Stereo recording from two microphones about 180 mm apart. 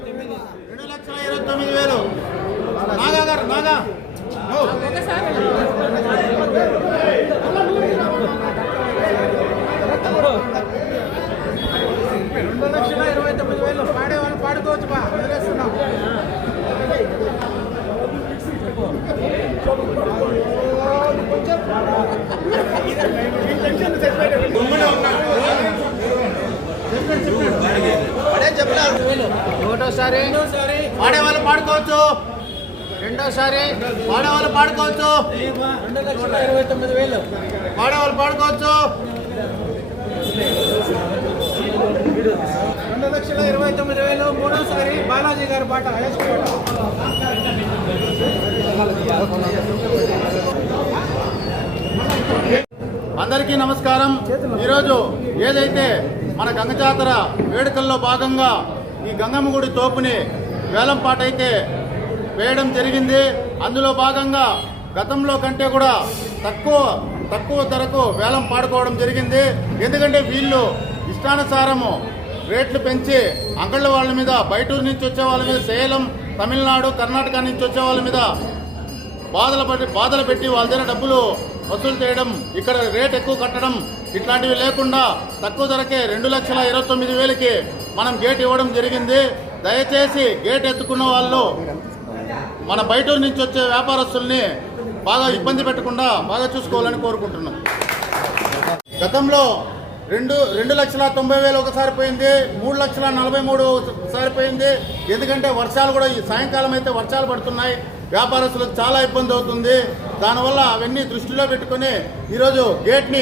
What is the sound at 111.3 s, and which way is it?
A man's voice, 15° right (ahead or behind).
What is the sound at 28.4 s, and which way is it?
Chatter, 25° right (ahead or behind).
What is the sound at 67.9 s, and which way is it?
A man's voice, 10° right (ahead or behind).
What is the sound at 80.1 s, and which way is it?
A man's voice, 30° right (ahead or behind).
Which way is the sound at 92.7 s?
Centre (ahead or behind).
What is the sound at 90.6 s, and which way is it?
A man's voice, centre (ahead or behind).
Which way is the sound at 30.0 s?
25° left (ahead or behind).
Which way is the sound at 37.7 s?
Centre (ahead or behind).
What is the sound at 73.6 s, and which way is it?
A man's voice, centre (ahead or behind).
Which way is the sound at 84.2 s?
Centre (ahead or behind).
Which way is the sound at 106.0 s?
15° left (ahead or behind).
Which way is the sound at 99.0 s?
20° right (ahead or behind).